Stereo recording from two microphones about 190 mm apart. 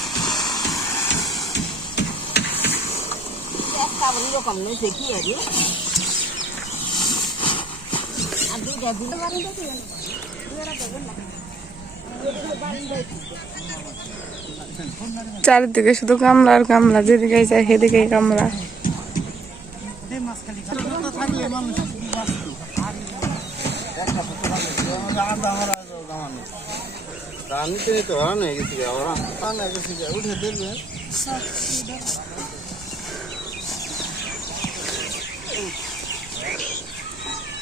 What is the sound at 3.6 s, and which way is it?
Speech, 30° left (ahead or behind).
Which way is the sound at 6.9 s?
25° left (ahead or behind).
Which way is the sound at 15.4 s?
5° left (ahead or behind).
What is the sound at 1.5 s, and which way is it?
Music, 60° left (ahead or behind).